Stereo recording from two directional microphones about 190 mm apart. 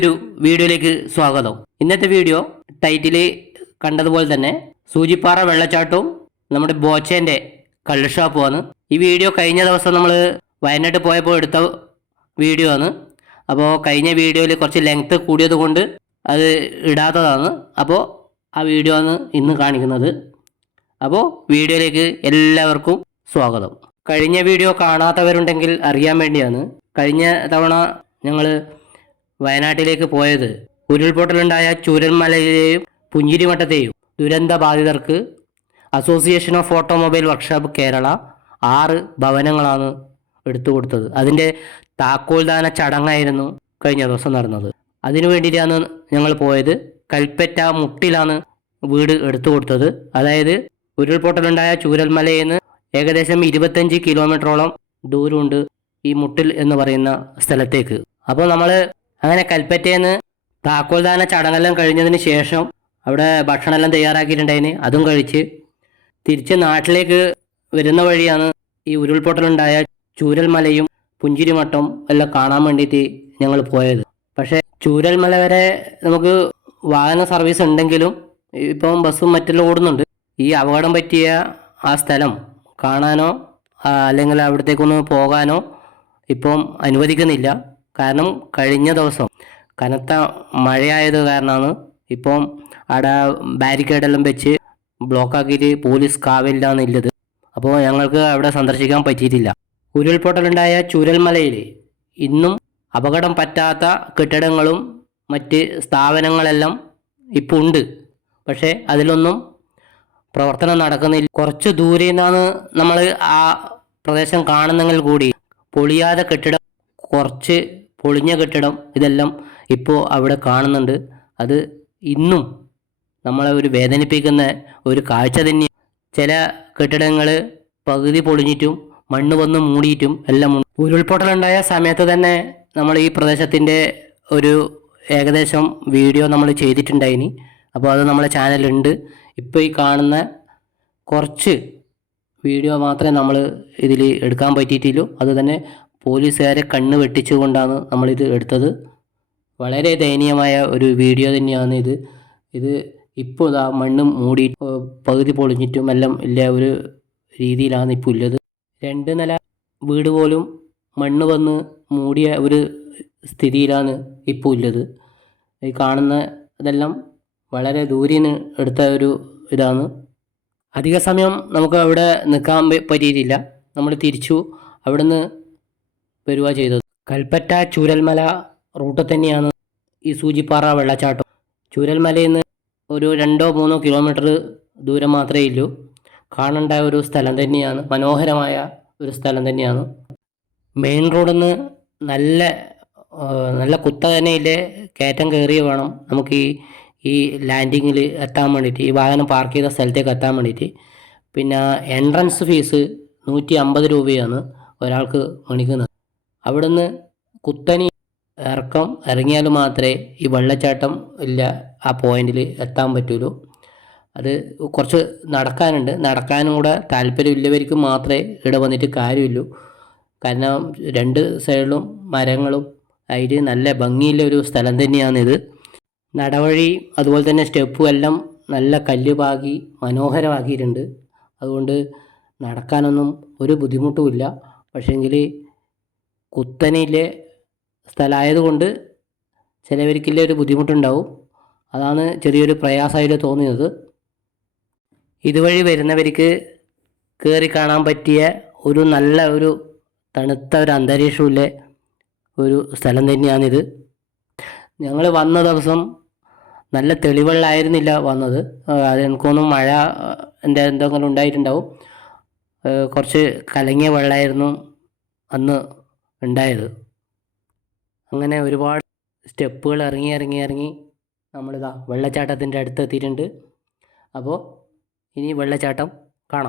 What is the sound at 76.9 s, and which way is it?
Speech, 50° left (ahead or behind).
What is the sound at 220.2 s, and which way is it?
Speech, 35° left (ahead or behind).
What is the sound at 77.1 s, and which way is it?
Speech, 30° left (ahead or behind).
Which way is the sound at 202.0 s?
25° left (ahead or behind).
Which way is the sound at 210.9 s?
20° left (ahead or behind).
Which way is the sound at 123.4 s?
45° left (ahead or behind).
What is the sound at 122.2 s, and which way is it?
A man's voice, 35° left (ahead or behind).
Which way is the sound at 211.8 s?
40° left (ahead or behind).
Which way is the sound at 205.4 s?
20° left (ahead or behind).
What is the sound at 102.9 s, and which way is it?
A man's voice, 50° left (ahead or behind).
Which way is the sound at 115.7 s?
50° left (ahead or behind).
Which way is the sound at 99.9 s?
45° left (ahead or behind).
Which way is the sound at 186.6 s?
30° left (ahead or behind).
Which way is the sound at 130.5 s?
35° left (ahead or behind).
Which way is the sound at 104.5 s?
30° left (ahead or behind).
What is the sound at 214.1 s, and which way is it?
Speech, 30° left (ahead or behind).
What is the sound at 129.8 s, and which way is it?
Speech, 55° left (ahead or behind).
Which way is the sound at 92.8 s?
60° left (ahead or behind).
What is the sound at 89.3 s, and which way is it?
Speech, 60° left (ahead or behind).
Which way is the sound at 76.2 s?
35° left (ahead or behind).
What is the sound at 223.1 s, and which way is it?
Speech, 35° left (ahead or behind).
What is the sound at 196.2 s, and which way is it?
Speech, 40° left (ahead or behind).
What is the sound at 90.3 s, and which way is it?
Speech, 40° left (ahead or behind).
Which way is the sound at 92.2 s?
45° left (ahead or behind).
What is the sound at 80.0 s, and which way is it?
Speech, 50° left (ahead or behind).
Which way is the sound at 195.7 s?
20° left (ahead or behind).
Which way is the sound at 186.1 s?
40° left (ahead or behind).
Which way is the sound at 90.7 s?
60° left (ahead or behind).